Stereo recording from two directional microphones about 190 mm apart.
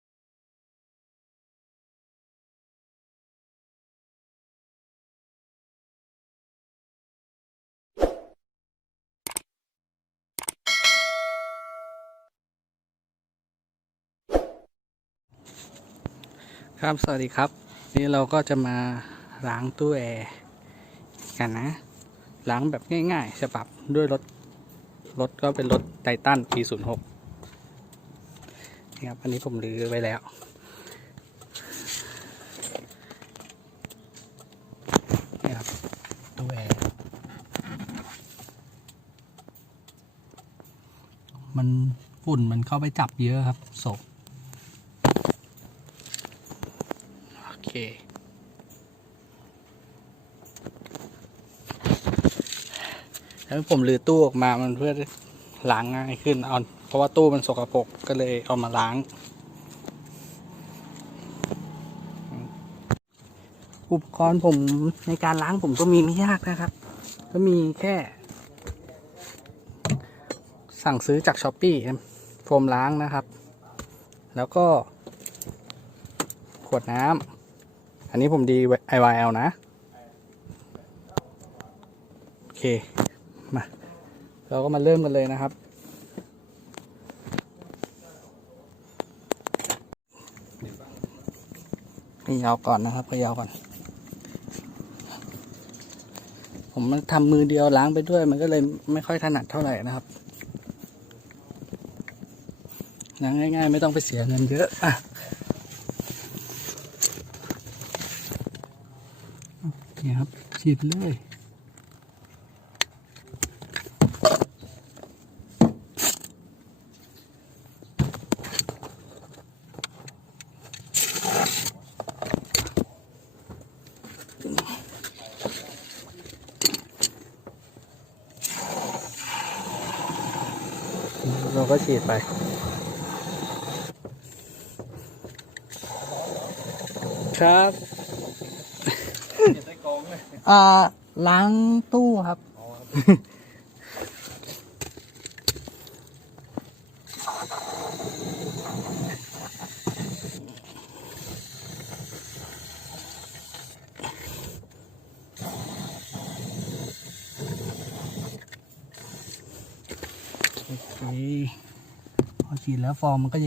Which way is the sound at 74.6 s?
10° right (ahead or behind).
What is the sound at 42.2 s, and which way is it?
Speech, 15° right (ahead or behind).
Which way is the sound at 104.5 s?
10° left (ahead or behind).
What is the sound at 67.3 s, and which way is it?
Speech, 15° right (ahead or behind).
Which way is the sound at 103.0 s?
30° left (ahead or behind).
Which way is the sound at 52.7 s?
Centre (ahead or behind).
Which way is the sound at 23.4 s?
Centre (ahead or behind).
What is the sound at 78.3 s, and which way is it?
Speech, 5° left (ahead or behind).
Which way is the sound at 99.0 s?
5° left (ahead or behind).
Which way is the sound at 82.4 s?
5° left (ahead or behind).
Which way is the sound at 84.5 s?
20° right (ahead or behind).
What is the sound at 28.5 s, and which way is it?
Speech, centre (ahead or behind).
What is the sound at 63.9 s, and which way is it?
Speech, 5° right (ahead or behind).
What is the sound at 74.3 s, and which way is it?
Speech, 5° left (ahead or behind).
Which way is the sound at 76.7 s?
5° left (ahead or behind).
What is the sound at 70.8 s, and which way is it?
Speech, 10° left (ahead or behind).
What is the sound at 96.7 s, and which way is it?
Speech, 30° left (ahead or behind).